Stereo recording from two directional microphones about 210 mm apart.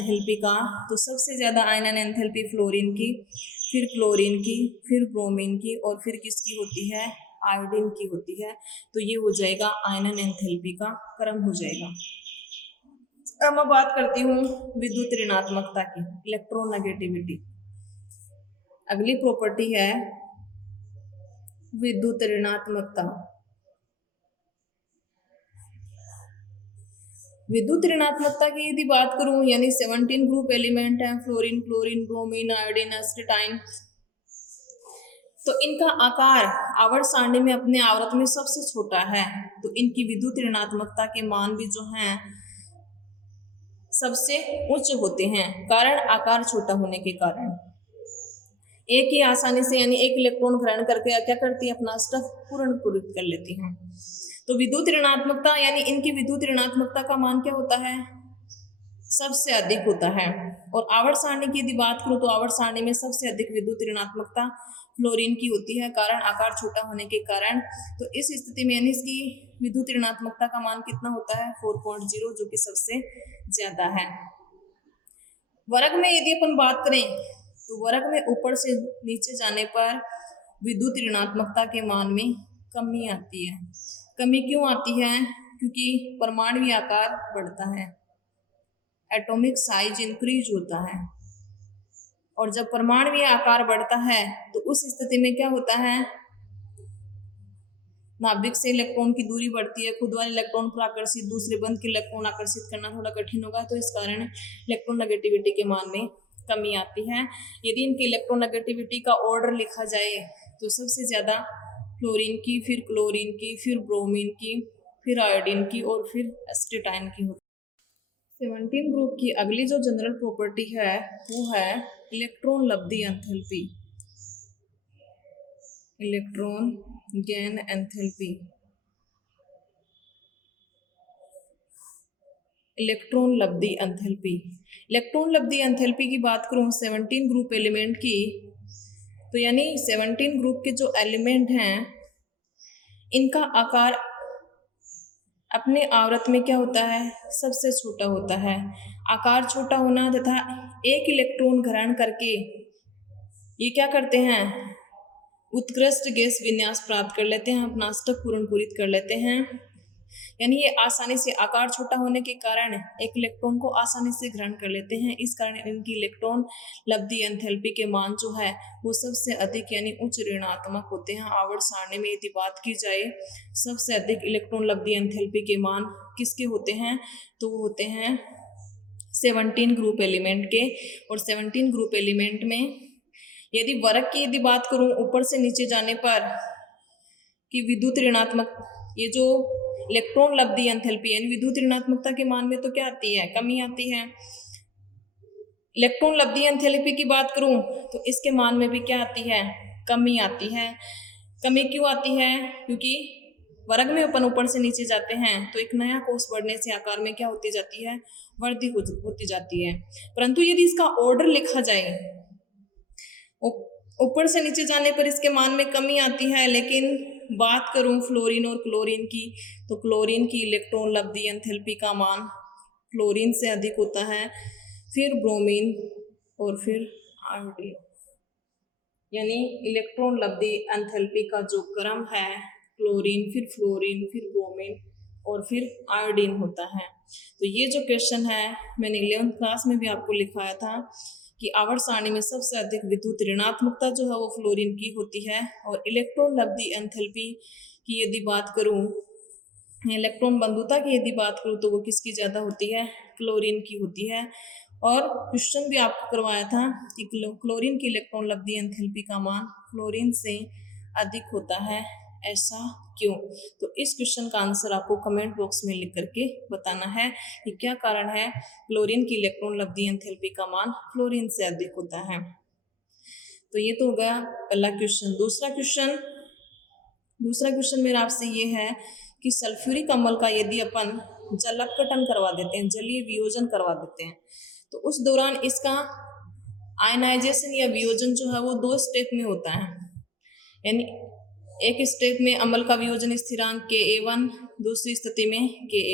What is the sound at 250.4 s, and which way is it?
A woman's voice, 35° left (ahead or behind).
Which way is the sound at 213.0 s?
40° left (ahead or behind).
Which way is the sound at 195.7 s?
35° left (ahead or behind).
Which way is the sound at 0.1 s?
35° left (ahead or behind).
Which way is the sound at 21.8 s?
40° left (ahead or behind).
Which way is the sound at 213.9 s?
40° left (ahead or behind).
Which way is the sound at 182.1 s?
35° left (ahead or behind).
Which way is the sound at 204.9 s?
35° left (ahead or behind).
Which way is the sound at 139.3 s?
40° left (ahead or behind).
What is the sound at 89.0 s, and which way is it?
A woman's voice, 35° left (ahead or behind).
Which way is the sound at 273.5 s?
35° left (ahead or behind).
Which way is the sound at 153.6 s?
35° left (ahead or behind).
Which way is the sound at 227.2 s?
40° left (ahead or behind).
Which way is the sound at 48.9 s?
35° left (ahead or behind).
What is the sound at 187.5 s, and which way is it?
A woman's voice, 35° left (ahead or behind).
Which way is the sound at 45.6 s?
30° left (ahead or behind).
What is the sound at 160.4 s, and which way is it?
Speech, 35° left (ahead or behind).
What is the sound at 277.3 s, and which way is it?
A woman's voice, 35° left (ahead or behind).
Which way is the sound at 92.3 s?
40° left (ahead or behind).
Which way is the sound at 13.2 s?
25° left (ahead or behind).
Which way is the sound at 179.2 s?
35° left (ahead or behind).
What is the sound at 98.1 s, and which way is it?
Speech, 35° left (ahead or behind).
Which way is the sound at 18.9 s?
40° left (ahead or behind).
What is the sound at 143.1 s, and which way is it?
A woman's voice, 35° left (ahead or behind).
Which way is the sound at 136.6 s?
40° left (ahead or behind).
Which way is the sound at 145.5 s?
35° left (ahead or behind).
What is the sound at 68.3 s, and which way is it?
A woman's voice, 35° left (ahead or behind).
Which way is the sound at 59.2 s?
35° left (ahead or behind).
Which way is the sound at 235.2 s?
35° left (ahead or behind).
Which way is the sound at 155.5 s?
35° left (ahead or behind).